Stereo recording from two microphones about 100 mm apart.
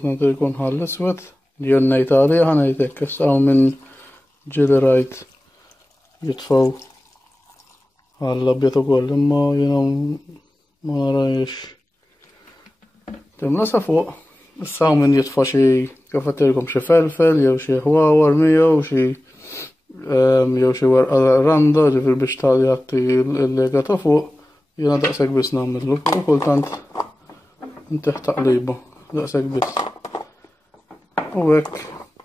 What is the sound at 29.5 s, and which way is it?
Dishes, 45° left (ahead or behind).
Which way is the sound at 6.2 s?
40° left (ahead or behind).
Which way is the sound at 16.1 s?
25° left (ahead or behind).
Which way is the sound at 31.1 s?
20° left (ahead or behind).